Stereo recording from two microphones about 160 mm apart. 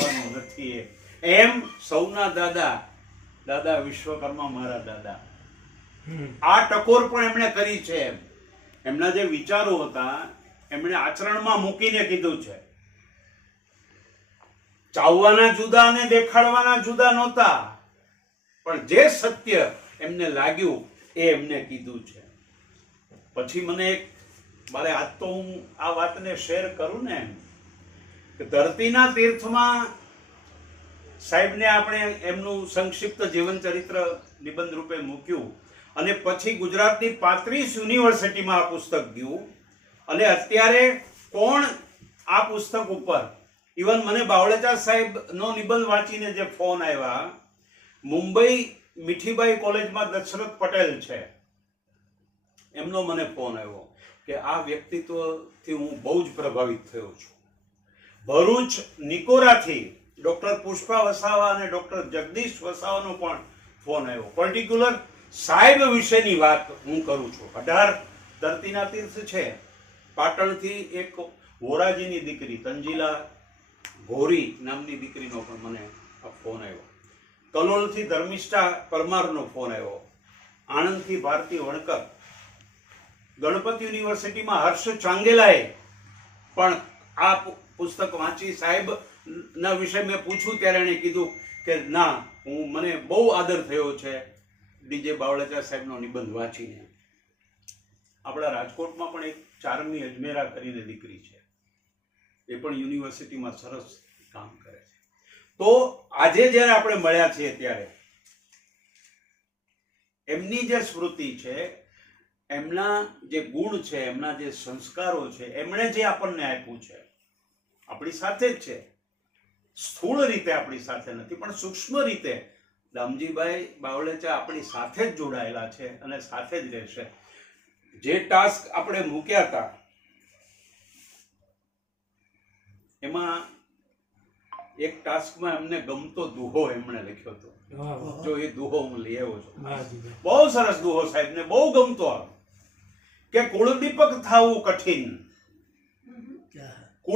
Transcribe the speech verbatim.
આપવાનું નથી. એમ સૌના દાદા દાદા વિશ્વકર્મા મારા દાદા આ ટકોર પણ એમણે કરી છે. એમના જે વિચારો હતા એમણે આચરણમાં મૂકીને કીધું છે. ચાવવાના જુદા અને દેખાડવાના જુદા નહોતા, પણ જે સત્ય એમને લાગ્યું એ એમને કીધું છે. પછી મને એક મારે આજ તો હું આ વાતને શેર કરું ને કે ધરતીના તીર્થમાં સાહેબને આપણે એમનું સંક્ષિપ્ત જીવન ચરિત્ર નિબંધ રૂપે મૂક્યું અને પછી ગુજરાતની પાંત્રીસ યુનિવર્સિટીમાં આ પુસ્તક ગયું અને અત્યારે કોણ આ પુસ્તક ઉપર ઇવન મને બાવળેચા સાહેબનો નિબંધ વાંચીને જે ફોન આવ્યા, મુંબઈ મીઠીબાઈ કોલેજમાં દશરથ પટેલ છે એમનો મને ફોન આવ્યો કે આ વ્યક્તિત્વથી હું બહુ જ પ્રભાવિત થયો છું. ભરૂચ નિકોરાથી ડોક્ટર પુષ્પા વસાવા અને ડોક્ટર જગદીશ વસાવાનો પણ ફોન આવ્યો. પર્ટિક્યુલર સાહેબ વિશેની વાત હું કરું છું. અઢાર ધરતીના તીર્થ છે. પાટણથી એક વોરાજીની દીકરી તંજીલા ઘોરી નામની દીકરીનો પણ મને ફોન આવ્યો. કલોલથી ધર્મિષ્ઠા પરમારનો ફોન આવ્યો. આણંદથી ભારતી વણકર, ગણપત યુનિવર્સિટીમાં હર્ષ ચાંગેલાએ પણ આ પુસ્તક વાંચી સાહેબ ના વિશે મેં પૂછ્યું ત્યારે એણે કીધું કે ના, હું મને બહુ આદર થયો છે ડીજે બાવળેચા સાહેબનો નિબંધ વાંચીને. આપણા રાજકોટમાં પણ એક ચારમી અજમેરા કરીને દીકરી છે, એ પણ યુનિવર્સિટીમાં સરસ કામ કરે છે. તો આજે જ્યારે આપણે મળ્યા છીએ ત્યારે એમની જે સ્મૃતિ છે, એમના જે ગુણ છે, એમના જે સંસ્કારો છે, એમણે જે આપણને આપ્યું છે, આપણી સાથે જ છે. સ્થૂળ રીતે આપણી સાથે નથી પણ સૂક્ષ્મ રીતે દામજીભાઈ બાવળેચા આપણી સાથે જ જોડાયેલા છે અને સાથે જ રહેશે. જે ટાસ્ક આપણે મૂક્યા હતા એમાં એક ટાસ્કમાં એમને ગમતો દુહો એમણે લખ્યો હતો. જો એ દુહો હું લઈ આવ્યો છું. બહુ સરસ દુહો સાહેબને બહુ ગમતો કે કુળદીપક થાવું કઠિન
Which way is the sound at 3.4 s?
15° right (ahead or behind).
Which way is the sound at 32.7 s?
15° right (ahead or behind).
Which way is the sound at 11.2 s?
15° right (ahead or behind).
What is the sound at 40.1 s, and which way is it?
A man's voice, 20° right (ahead or behind).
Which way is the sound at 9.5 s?
10° right (ahead or behind).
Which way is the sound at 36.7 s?
20° right (ahead or behind).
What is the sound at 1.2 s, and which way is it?
Speech, 20° right (ahead or behind).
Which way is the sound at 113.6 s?
20° right (ahead or behind).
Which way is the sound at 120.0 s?
5° right (ahead or behind).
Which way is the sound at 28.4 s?
20° right (ahead or behind).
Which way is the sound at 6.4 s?
20° right (ahead or behind).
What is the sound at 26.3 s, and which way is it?
A man's voice, 15° right (ahead or behind).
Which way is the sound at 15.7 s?
20° right (ahead or behind).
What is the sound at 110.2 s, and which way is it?
Speech, 25° right (ahead or behind).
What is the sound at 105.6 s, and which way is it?
Speech, 25° right (ahead or behind).